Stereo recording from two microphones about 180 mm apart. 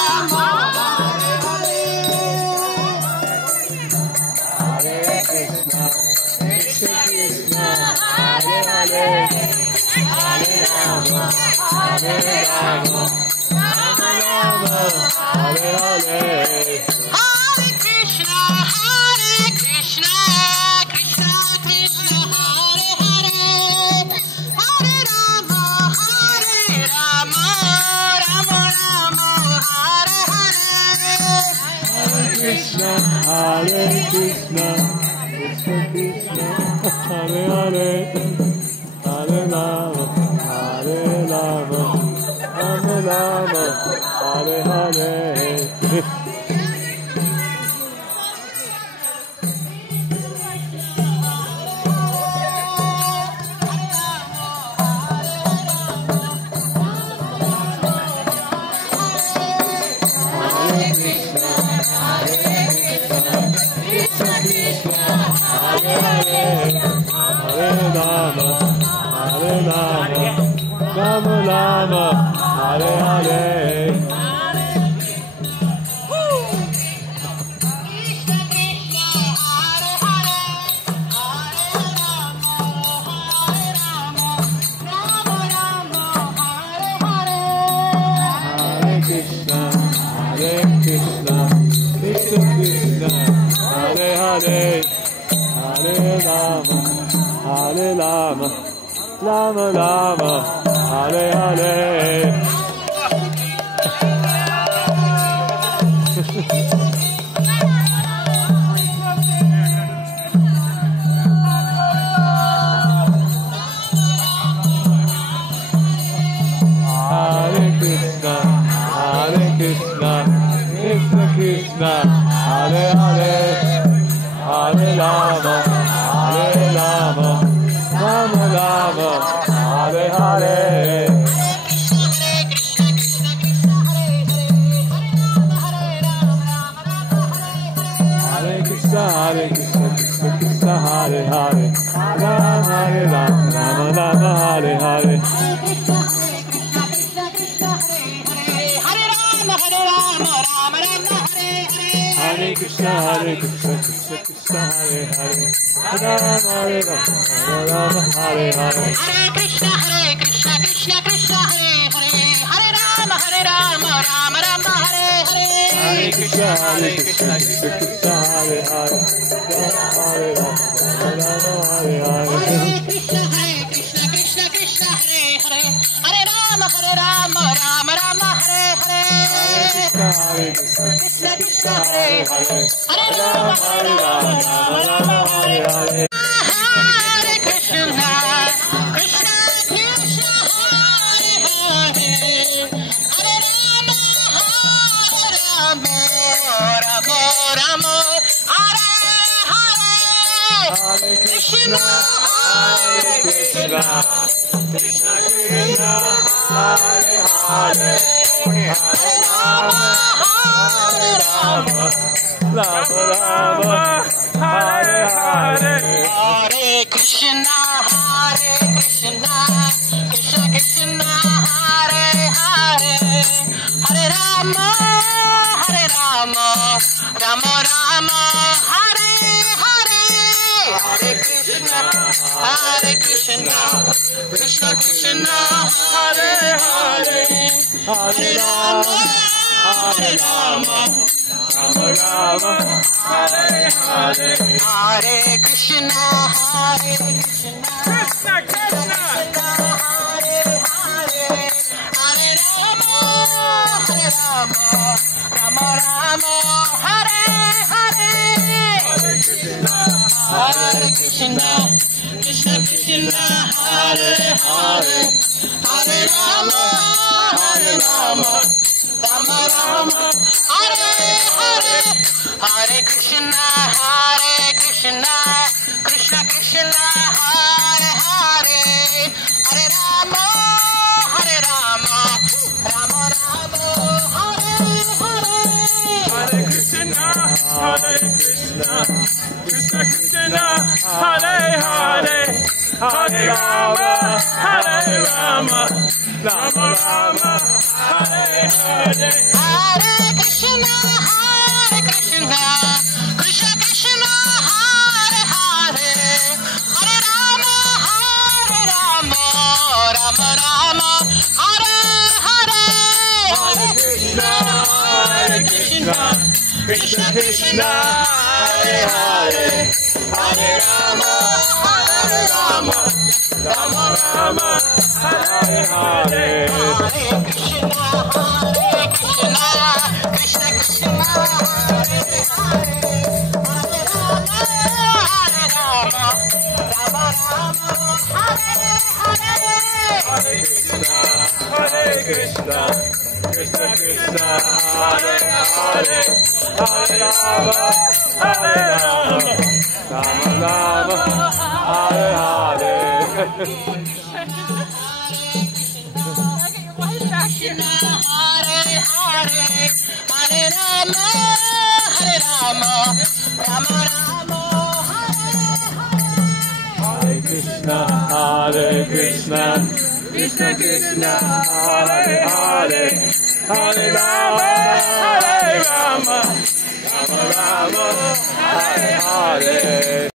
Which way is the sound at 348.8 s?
35° right (ahead or behind).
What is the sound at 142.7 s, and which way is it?
Music, 10° right (ahead or behind).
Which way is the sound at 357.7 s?
45° right (ahead or behind).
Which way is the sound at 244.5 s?
15° left (ahead or behind).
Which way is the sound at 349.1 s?
50° right (ahead or behind).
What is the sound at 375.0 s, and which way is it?
Music, 5° right (ahead or behind).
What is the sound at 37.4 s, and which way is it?
Music, 10° right (ahead or behind).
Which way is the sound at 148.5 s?
35° right (ahead or behind).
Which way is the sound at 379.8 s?
10° right (ahead or behind).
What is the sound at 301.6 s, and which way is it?
Music, 5° left (ahead or behind).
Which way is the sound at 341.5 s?
20° left (ahead or behind).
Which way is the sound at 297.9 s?
25° left (ahead or behind).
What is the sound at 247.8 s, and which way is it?
Music, 15° left (ahead or behind).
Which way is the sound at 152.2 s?
10° right (ahead or behind).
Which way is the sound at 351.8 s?
20° right (ahead or behind).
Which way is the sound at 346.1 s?
10° right (ahead or behind).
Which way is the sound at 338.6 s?
15° left (ahead or behind).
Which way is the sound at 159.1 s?
10° right (ahead or behind).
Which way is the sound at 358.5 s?
Centre (ahead or behind).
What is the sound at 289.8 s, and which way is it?
Music, centre (ahead or behind).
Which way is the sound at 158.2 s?
5° right (ahead or behind).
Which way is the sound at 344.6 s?
5° left (ahead or behind).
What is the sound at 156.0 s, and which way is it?
Music, 20° right (ahead or behind).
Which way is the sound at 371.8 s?
60° left (ahead or behind).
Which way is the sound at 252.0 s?
30° left (ahead or behind).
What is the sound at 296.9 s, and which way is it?
Jingle bell, 20° left (ahead or behind).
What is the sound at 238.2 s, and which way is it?
Music, 45° right (ahead or behind).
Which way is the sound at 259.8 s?
15° right (ahead or behind).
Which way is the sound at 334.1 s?
5° left (ahead or behind).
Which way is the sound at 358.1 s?
25° right (ahead or behind).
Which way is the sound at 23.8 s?
20° left (ahead or behind).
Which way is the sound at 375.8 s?
10° left (ahead or behind).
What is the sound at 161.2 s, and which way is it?
Music, 20° right (ahead or behind).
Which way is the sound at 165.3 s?
35° left (ahead or behind).